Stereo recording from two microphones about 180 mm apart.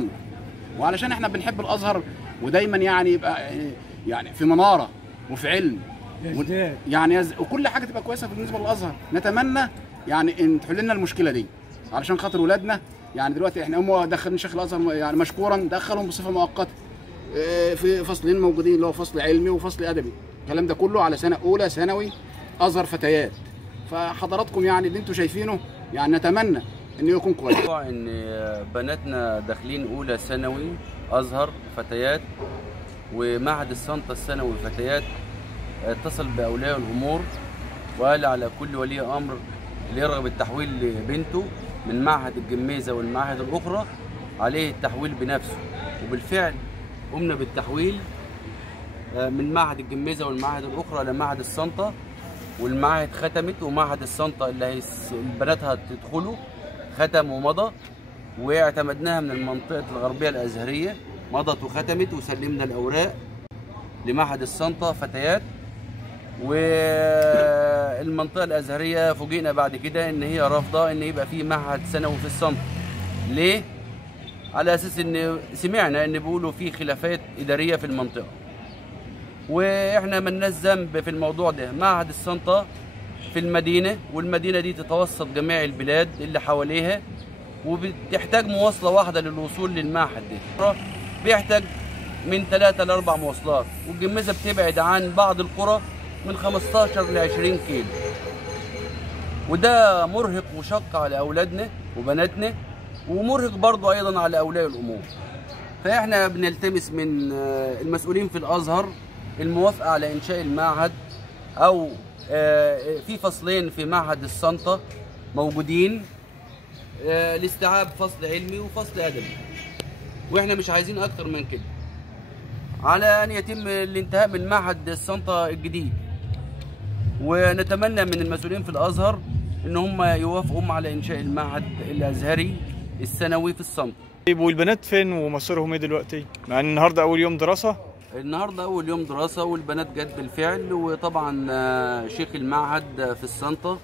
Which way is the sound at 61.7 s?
15° left (ahead or behind).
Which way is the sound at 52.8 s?
5° right (ahead or behind).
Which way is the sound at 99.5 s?
10° right (ahead or behind).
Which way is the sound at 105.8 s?
Centre (ahead or behind).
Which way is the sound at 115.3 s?
Centre (ahead or behind).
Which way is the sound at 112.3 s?
15° right (ahead or behind).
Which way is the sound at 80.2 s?
5° right (ahead or behind).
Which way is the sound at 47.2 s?
35° left (ahead or behind).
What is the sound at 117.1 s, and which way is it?
Speech, 30° left (ahead or behind).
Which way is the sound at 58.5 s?
15° right (ahead or behind).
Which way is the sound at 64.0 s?
10° left (ahead or behind).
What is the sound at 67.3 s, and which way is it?
Speech, centre (ahead or behind).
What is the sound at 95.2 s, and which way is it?
Speech, 10° right (ahead or behind).